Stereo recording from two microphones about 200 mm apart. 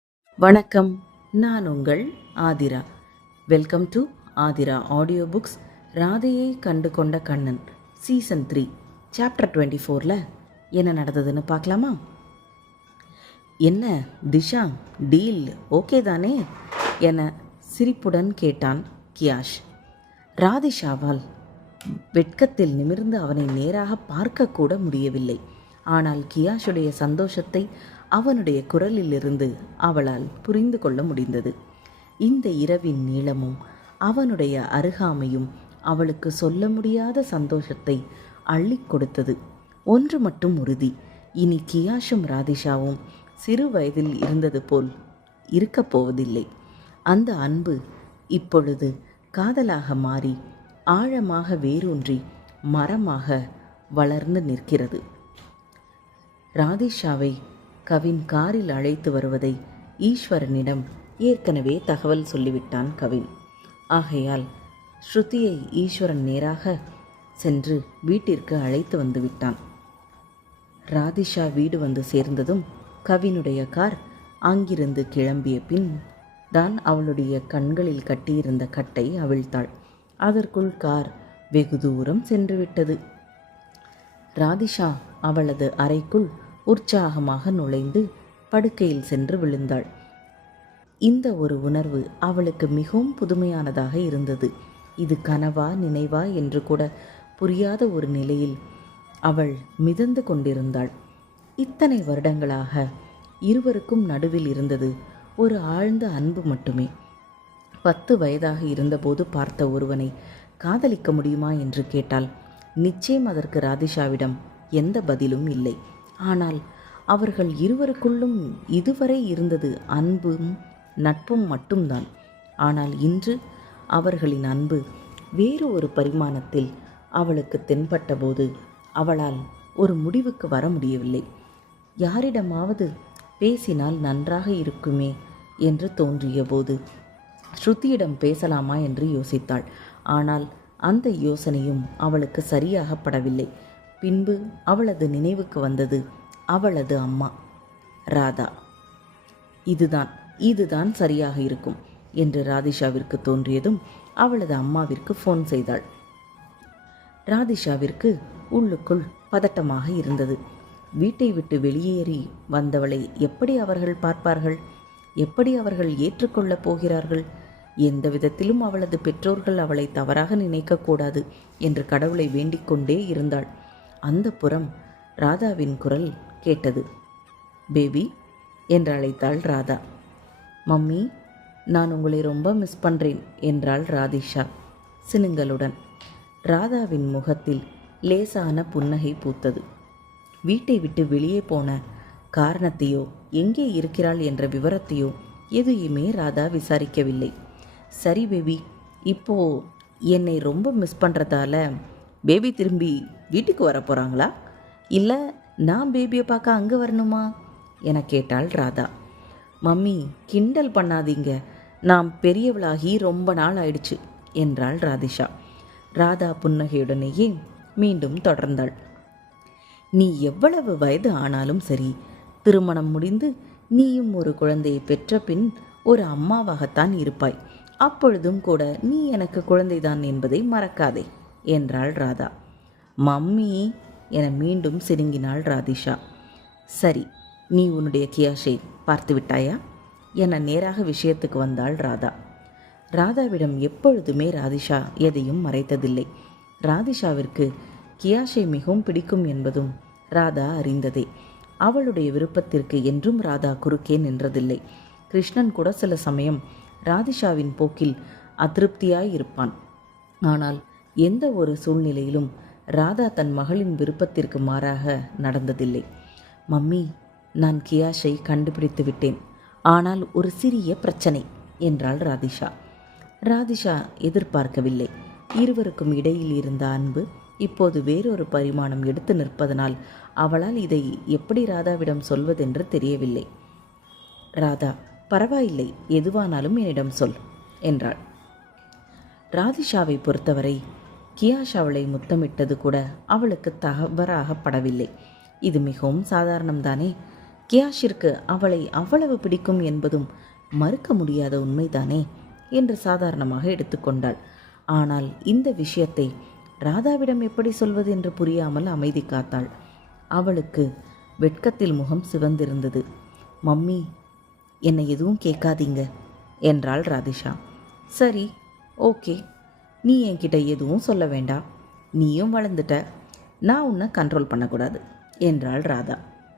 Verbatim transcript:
வணக்கம், நான் உங்கள் Aadhira. Welcome to Aadhira audio books. ராதையை கண்டு கொண்ட Kannan season three chapter twenty ஃபோரில் என்ன நடந்ததுன்னு பார்க்கலாமா? என்ன திஷா, டீல் ஓகே தானே என சிரிப்புடன் கேட்டான் கியாஷ். ராதிஷாவால் வெட்கத்தில் நிமிர்ந்து அவனை நேராக பார்க்கக்கூட முடியவில்லை. ஆனால் கியாஷுடைய சந்தோஷத்தை அவனுடைய குரலிலிருந்து அவளால் புரிந்து கொள்ள முடிந்தது. இந்த இரவின் நீளமும் அவனுடைய அருகாமையும் அவளுக்கு சொல்ல முடியாத சந்தோஷத்தை அள்ளி கொடுத்தது. ஒன்று மட்டும் உறுதி, இனி கியாஷும் ராதிஷாவும் சிறு வயதில் இருந்தது போல் இருக்கப் போவதில்லை. அந்த அன்பு இப்பொழுது காதலாக மாறி ஆழமாக வேரூன்றி மரமாக வளர்ந்து நிற்கிறது. ராதிஷாவை கவின் காரில் அழைத்து வருவதை ஈஸ்வரனிடம் ஏற்கனவே தகவல் சொல்லிவிட்டான் கவின். ஆகையால் ஸ்ருதியை ஈஸ்வரன் நேராக சென்று வீட்டிற்கு அழைத்து வந்து விட்டான். ராதிஷா வீடு வந்து சேர்ந்ததும் கவினுடைய கார் அங்கிருந்து கிளம்பிய பின் தான் அவளுடைய கண்களில் கட்டியிருந்த கட்டை அவிழ்த்தாள். அதற்குள் கார் வெகு தூரம் சென்று விட்டது. ராதிஷா அவளது அறைக்குள் உற்சாகமாக நுழைந்து படுக்கையில் சென்று விழுந்தாள். இந்த ஒரு உணர்வு அவளுக்கு மிகவும் புதுமையானதாக இருந்தது. இது கனவா நினைவா என்று கூட புரியாத ஒரு நிலையில் அவள் மிதந்து கொண்டிருந்தாள். இத்தனை வருடங்களாக இருவருக்கும் நடுவில் இருந்தது ஒரு ஆழ்ந்த அன்பு மட்டுமே. பத்து வயதாக இருந்தபோது பார்த்த ஒருவனை காதலிக்க முடியுமா என்று கேட்டால் நிச்சயம் அதற்கு ராதிஷாவிடம் எந்த பதிலும் இல்லை. ஆனால் அவர்கள் இருவருக்குள்ளும் இதுவரை இருந்தது அன்பும் நட்பும் மட்டும்தான். ஆனால் இன்று அவர்களின் அன்பு வேறு ஒரு பரிமாணத்தில் அவளுக்கு தென்பட்ட போது அவளால் ஒரு முடிவுக்கு வர முடியவில்லை. யாரிடமாவது பேசினால் நன்றாக இருக்குமே என்று தோன்றிய போது ஸ்ருதியிடம் பேசலாமா என்று யோசித்தாள். ஆனால் அந்த யோசனையும் அவளுக்கு சரியாகப்படவில்லை. பின்பு அவளது நினைவுக்கு வந்தது அவளது அம்மா ராதா. இதுதான் இதுதான் சரியாக இருக்கும் என்று ராதிஷாவிற்கு தோன்றியதும் அவளது அம்மாவிற்கு ஃபோன் செய்தாள். ராதிஷாவிற்கு உள்ளுக்குள் பதட்டமாக இருந்தது. வீட்டை விட்டு வெளியேறி வந்தவளை எப்படி அவர்கள் பார்ப்பார்கள்? எப்படி அவர்கள் ஏற்றுக்கொள்ளப் போகிறார்கள்? எந்த விதத்திலும் அவளது பெற்றோர்கள் அவளை தவறாக நினைக்கக்கூடாது என்று கடவுளை வேண்டிக் கொண்டே இருந்தாள். அந்த புறம் ராதாவின் குரல் கேட்டது. பேபி என்று அழைத்தாள் ராதா. மம்மி, நான் உங்களை ரொம்ப மிஸ் பண்ணுறேன் என்றாள் ராதிஷா சினுங்களுடன். ராதாவின் முகத்தில் லேசான புன்னகை பூத்தது. வீட்டை விட்டு வெளியே போன காரணத்தையோ எங்கே இருக்கிறாள் என்ற விவரத்தையோ எதையுமே ராதா விசாரிக்கவில்லை. சரி பேபி, இப்போது என்னை ரொம்ப மிஸ் பண்ணுறதால பேபி திரும்பி வீட்டுக்கு வர போகிறாங்களா, இல்லை நான் பேபியை பார்க்க அங்கே வரணுமா என கேட்டாள் ராதா. மம்மி, கிண்டல் பண்ணாதீங்க, நாம் பெரியவளாகி ரொம்ப நாள் ஆயிடுச்சு என்றாள் ராதிஷா. ராதா புன்னகையுடனேயே மீண்டும் தொடர்ந்தாள். நீ எவ்வளவு வயது ஆனாலும் சரி, திருமணம் முடிந்து நீயும் ஒரு குழந்தையை பெற்ற பின் ஒரு அம்மாவாகத்தான் இருப்பாய். அப்பொழுதும் கூட நீ எனக்கு குழந்தைதான் என்பதை மறக்காதே என்றாள் ராதா. மம்மி என மீண்டும் சினுங்கினாள் ராதிஷா. சரி, நீ உன்னுடைய கியாஷை பார்த்து விட்டாயா என நேராக விஷயத்துக்கு வந்தாள் ராதா. ராதாவிடம் எப்பொழுதுமே ராதிஷா எதையும் மறைத்ததில்லை. ராதிஷாவிற்கு கியாஷை மிகவும் பிடிக்கும் என்பதும் ராதா அறிந்ததே. அவளுடைய விருப்பத்திற்கு என்றும் ராதா குறுக்கே நின்றதில்லை. கிருஷ்ணன் கூட சில சமயம் ராதிஷாவின் போக்கில் அதிருப்தியாய் இருப்பான். ஆனால் எந்த ஒரு சூழ்நிலையிலும் ராதா தன் மகளின் விருப்பத்திற்கு மாறாக நடந்ததில்லை. மம்மி, நான் கியாஷை கண்டுபிடித்து விட்டேன், ஆனால் ஒரு சிறிய பிரச்சனை என்றாள் ராதிஷா. ராதிஷா எதிர்பார்க்கவில்லை. இருவருக்கும் இடையில் இருந்த அன்பு இப்போது வேறொரு பரிமாணம் எடுத்து நிற்பதனால் அவளால் இதை எப்படி ராதாவிடம் சொல்வதென்று தெரியவில்லை. ராதா, பரவாயில்லை, எதுவானாலும் என்னிடம் சொல் என்றாள். ராதிஷாவை பொறுத்தவரை கியாஷ் அவளை முத்தமிட்டது கூட அவளுக்கு தவறாகப்படவில்லை. இது மிகவும் சாதாரணம்தானே. கியாஷிற்கு அவளை அவ்வளவு பிடிக்கும் என்பதும் மறுக்க முடியாத உண்மைதானே என்று சாதாரணமாக எடுத்துக்கொண்டாள். ஆனால் இந்த விஷயத்தை ராதாவிடம் எப்படி சொல்வது என்று புரியாமல் அமைதி காத்தாள். அவளுக்கு வெட்கத்தில் முகம் சிவந்திருந்தது. மம்மி, என்னை எதுவும் கேட்காதீங்க என்றாள் ராதிஷா. சரி, ஓகே, நீ என்கிட்ட எதுவும் சொல்ல வேண்டாம். நீயும் வளர்ந்துட்ட, நான் உன்னை கண்ட்ரோல் பண்ணக்கூடாது என்றாள் ராதா.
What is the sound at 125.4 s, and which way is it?
A man's voice, 40° left (ahead or behind).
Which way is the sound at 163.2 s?
50° left (ahead or behind).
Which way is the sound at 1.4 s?
55° left (ahead or behind).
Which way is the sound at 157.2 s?
45° left (ahead or behind).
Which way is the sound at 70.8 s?
45° left (ahead or behind).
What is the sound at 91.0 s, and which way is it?
A woman's voice, 45° left (ahead or behind).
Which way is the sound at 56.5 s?
50° left (ahead or behind).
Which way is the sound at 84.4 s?
45° left (ahead or behind).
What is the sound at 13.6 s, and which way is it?
Speech, 50° left (ahead or behind).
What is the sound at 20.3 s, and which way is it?
Speech, centre (ahead or behind).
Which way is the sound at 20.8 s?
50° left (ahead or behind).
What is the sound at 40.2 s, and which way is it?
A woman's voice, 50° left (ahead or behind).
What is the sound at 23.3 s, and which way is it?
A woman's voice, 55° left (ahead or behind).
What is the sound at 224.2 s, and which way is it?
Speech, 50° left (ahead or behind).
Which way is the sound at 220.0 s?
50° left (ahead or behind).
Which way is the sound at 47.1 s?
50° left (ahead or behind).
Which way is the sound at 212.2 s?
50° left (ahead or behind).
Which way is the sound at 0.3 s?
Centre (ahead or behind).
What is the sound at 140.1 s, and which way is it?
A woman's voice, 45° left (ahead or behind).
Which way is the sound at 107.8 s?
45° left (ahead or behind).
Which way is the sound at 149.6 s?
45° left (ahead or behind).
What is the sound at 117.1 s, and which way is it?
A woman's voice, 45° left (ahead or behind).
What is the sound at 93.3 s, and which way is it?
Speech, 45° left (ahead or behind).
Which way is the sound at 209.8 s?
45° left (ahead or behind).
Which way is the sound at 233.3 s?
50° left (ahead or behind).